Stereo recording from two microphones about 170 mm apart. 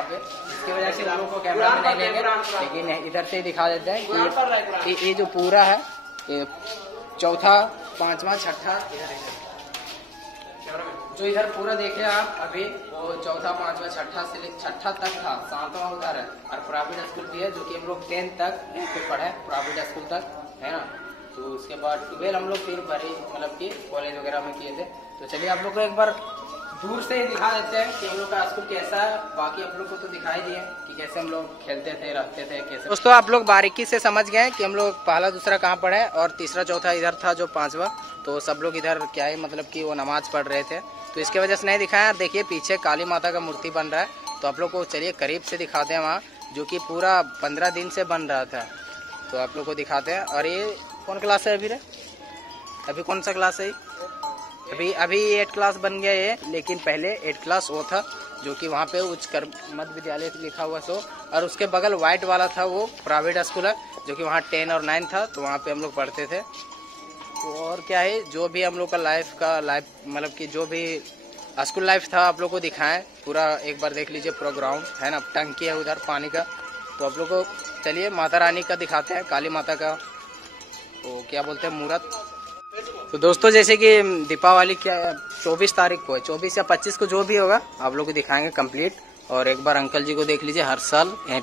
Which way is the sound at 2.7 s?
10° left (ahead or behind).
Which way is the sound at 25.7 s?
10° left (ahead or behind).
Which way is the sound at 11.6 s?
5° left (ahead or behind).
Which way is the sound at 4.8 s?
55° left (ahead or behind).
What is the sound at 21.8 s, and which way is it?
A man's voice, centre (ahead or behind).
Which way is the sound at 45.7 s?
Centre (ahead or behind).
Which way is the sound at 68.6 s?
Centre (ahead or behind).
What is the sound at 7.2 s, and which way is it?
A man's voice, 35° left (ahead or behind).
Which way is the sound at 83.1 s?
Centre (ahead or behind).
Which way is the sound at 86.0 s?
20° left (ahead or behind).